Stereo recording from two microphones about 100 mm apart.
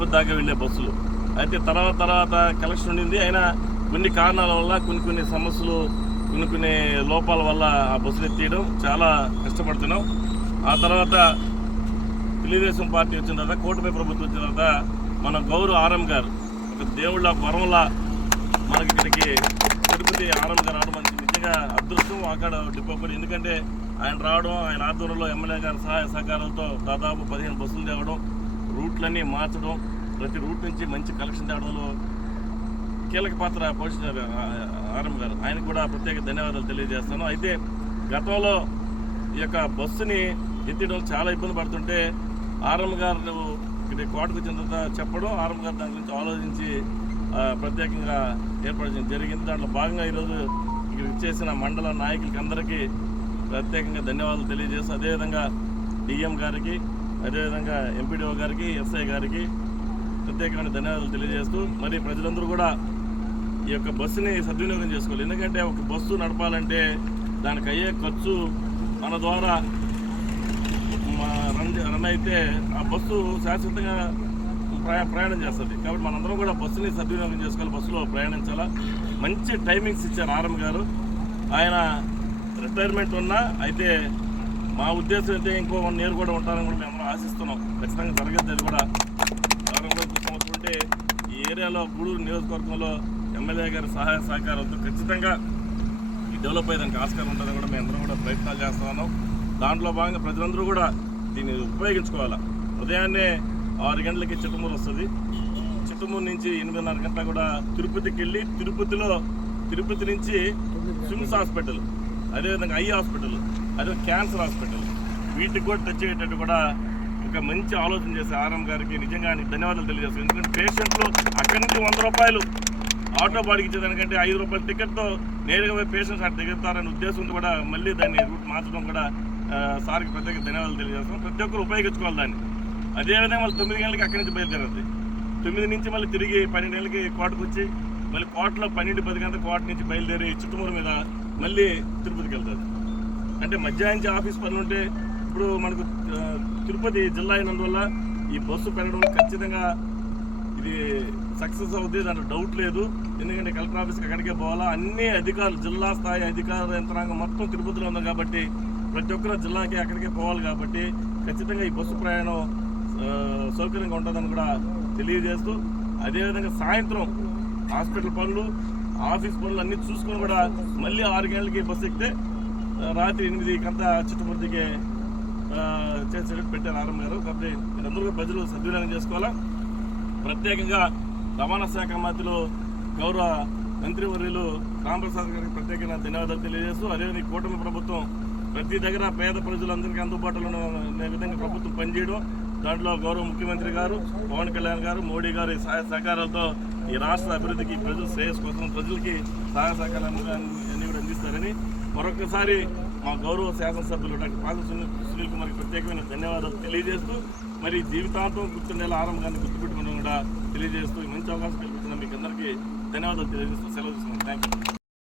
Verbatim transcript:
దాకా వెళ్ళే బస్సులు. అయితే తర్వాత తర్వాత కలెక్షన్ ఉండింది. అయినా కొన్ని కారణాల వల్ల కొన్ని కొన్ని సమస్యలు కొన్ని కొన్ని లోపాల వల్ల ఆ బస్సులు ఎత్తేయడం చాలా కష్టపడుతున్నాం. ఆ తర్వాత తెలుగుదేశం పార్టీ వచ్చిన తర్వాత కూటమి ప్రభుత్వం వచ్చిన తర్వాత మన గౌరవ ఆర్ఎం గారు ఒక దేవుళ్ళ వరంలా మనకి ఇక్కడికి తిరుపతి ఆర్ఎం గారు రావడం మనకి నిజంగా అదృష్టం. అక్కడ డిపో కూడా ఎందుకంటే ఆయన రావడం, ఆయన ఆధ్వర్యంలో ఎమ్మెల్యే గారి సహాయ సహకారాలతో దాదాపు పదిహేను బస్సులు తేవడం, రూట్లన్నీ మార్చడం, ప్రతి రూట్ నుంచి మంచి కలెక్షన్ తేవడంలో కీలక పాత్ర పోషించారు ఆర్ఎం గారు. ఆయనకు కూడా ప్రత్యేక ధన్యవాదాలు తెలియజేస్తాను. అయితే గతంలో ఈ యొక్క బస్సుని ఎత్తడం చాలా ఇబ్బంది పడుతుంటే ఆర్ఎం గారు ఇక్కడ కోటకు వచ్చిన తర్వాత చెప్పడం, ఆర్ఎం గారు దాని గురించి ఆలోచించి ప్రత్యేకంగా ఏర్పడడం జరిగింది. దాంట్లో భాగంగా ఈరోజు ఇక్కడ ఇచ్చేసిన మండల నాయకులకి అందరికీ ప్రత్యేకంగా ధన్యవాదాలు తెలియజేస్తాను. అదేవిధంగా డిఎం గారికి, అదేవిధంగా ఎంపీడీఓ గారికి, ఎస్ఐ గారికి ప్రత్యేకమైన ధన్యవాదాలు తెలియజేస్తూ మరి ప్రజలందరూ కూడా ఈ యొక్క బస్సుని సద్వినియోగం చేసుకోవాలి. ఎందుకంటే ఒక బస్సు నడపాలంటే దానికి అయ్యే ఖర్చు మన ద్వారా రన్ రన్ అయితే ఆ బస్సు శాశ్వతంగా ప్రయా ప్రయాణం చేస్తుంది. కాబట్టి మనందరం కూడా బస్సుని సద్వినియోగం చేసుకోవాలి, బస్సులో ప్రయాణించాలా. మంచి టైమింగ్స్ ఇచ్చారు ఆర్ఎం గారు. ఆయన రిటైర్మెంట్ ఉన్నా అయితే మా ఉద్దేశం అయితే ఇంకో వన్ ఇయర్ కూడా ఉంటారని కూడా మేము ఆశిస్తున్నాం. ఖచ్చితంగా జరగద్దు. అది కూడా ఆర్ఎం గారు చూసుకుంటే ఈ ఏరియాలో గూడూరు నియోజకవర్గంలో ఎమ్మెల్యే గారి సహాయ సహకారంతో ఖచ్చితంగా ఈ డెవలప్ అయ్యేదానికి ఆస్కారం ఉంటుందని కూడా మేము అందరం కూడా ప్రయత్నాలు చేస్తూ ఉన్నాం. దాంట్లో భాగంగా ప్రజలందరూ కూడా దీన్ని ఉపయోగించుకోవాలి. ఉదయాన్నే ఆరు గంటలకి చిట్టమూరు వస్తుంది. చిట్టమూరు నుంచి ఎనిమిదిన్నర గంటల కూడా తిరుపతికి వెళ్ళి తిరుపతిలో తిరుపతి నుంచి స్విమ్స్ హాస్పిటల్, అదేవిధంగా ఐ హాస్పిటల్, అదే క్యాన్సర్ హాస్పిటల్, వీటికి కూడా టచ్ అయ్యేటట్టు కూడా ఒక మంచి ఆలోచన చేసే ఆర్ఎం గారికి నిజంగా ధన్యవాదాలు తెలియజేస్తాను. ఎందుకంటే పేషెంట్లు అక్కడి నుంచి వంద రూపాయలు ఆటో బాడికి ఇచ్చేదానికంటే ఐదు రూపాయల టికెట్తో నేరుగా పోయి పేషెంట్స్ అక్కడ దిగుతారనే ఉద్దేశంతో కూడా మళ్ళీ దాన్ని రూట్ మార్చడం కూడా సార్కి ప్రత్యేక ధన్యవాదాలు తెలియజేస్తాం. ప్రతి ఒక్కరు ఉపయోగించుకోవాలి దాన్ని. అదేవిధంగా మళ్ళీ తొమ్మిది గంటలకి అక్కడి నుంచి బయలుదేరుతుంది. తొమ్మిది నుంచి మళ్ళీ తిరిగి పన్నెండు గంటలకి కోటకు వచ్చి మళ్ళీ కోటలో పన్నెండు పది గంటల కోట నుంచి బయలుదేరి చుట్టుమూరు మీద మళ్ళీ తిరుపతికి వెళ్తుంది. అంటే మధ్యాహ్నం ఆఫీస్ పనులు ఉంటే ఇప్పుడు మనకు తిరుపతి జిల్లా అయినందువల్ల ఈ బస్సు పెరగడం ఖచ్చితంగా ఇది సక్సెస్ అవుతుంది, దాంట్లో డౌట్ లేదు. ఎందుకంటే కలెక్టర్ ఆఫీస్కి అక్కడికే పోవాలా. అన్ని అధికారులు, జిల్లా స్థాయి అధికార యంత్రాంగం మొత్తం తిరుపతిలో ఉంది కాబట్టి ప్రతి ఒక్కరు జిల్లాకి అక్కడికే పోవాలి. కాబట్టి ఖచ్చితంగా ఈ బస్సు ప్రయాణం సౌకర్యంగా ఉంటుందని కూడా తెలియజేస్తూ, అదేవిధంగా సాయంత్రం హాస్పిటల్ పనులు, ఆఫీస్ పనులు అన్నీ చూసుకొని కూడా మళ్ళీ ఆరు గంటలకి బస్సు ఎక్కితే రాత్రి ఎనిమిదికంతా చుట్టుముడికే చేసేటట్టు పెట్టారు ఆర్ఎం గారు. కాబట్టి మీరందరూ ప్రజలు సద్వినియోగం చేసుకోవాలా. ప్రత్యేకంగా రవాణా శాఖ మంత్రులు గౌరవ మంత్రివర్యులు రాంప్రసాద్ గారికి ప్రత్యేకంగా ధన్యవాదాలు తెలియజేస్తూ, అదేవిధంగా కూటమి ప్రభుత్వం ప్రతి దగ్గర పేద ప్రజలందరికీ అందుబాటులో ఉన్న విధంగా ప్రభుత్వం పనిచేయడం, దాంట్లో గౌరవ ముఖ్యమంత్రి గారు పవన్ కళ్యాణ్ గారు, మోడీ గారి సహాయ సహకారాలతో ఈ రాష్ట్ర అభివృద్ధికి, ప్రజల శ్రేయస్ కోసం ప్రజలకి సహాయ సహకారాన్ని అన్ని కూడా అందిస్తారని మరొకసారి మా గౌరవ శాసనసభ్యులు డాక్టర్ పాద సునీల్ కుమార్కి ప్రత్యేకమైన ధన్యవాదాలు తెలియజేస్తూ, మరి జీవితాంతం గుర్తుండేలా ఆర్ఎం గారిని గుర్తుపెట్టుకుని కూడా తెలియజేస్తూ మంచి అవకాశం కల్పించిన మీకు అందరికీ ధన్యవాదాలు తెలియజేస్తూ సెలవు తీసుకున్నాను. Thank you.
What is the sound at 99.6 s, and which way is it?
Speech, centre (ahead or behind).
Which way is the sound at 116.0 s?
15° right (ahead or behind).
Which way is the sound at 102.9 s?
90° right.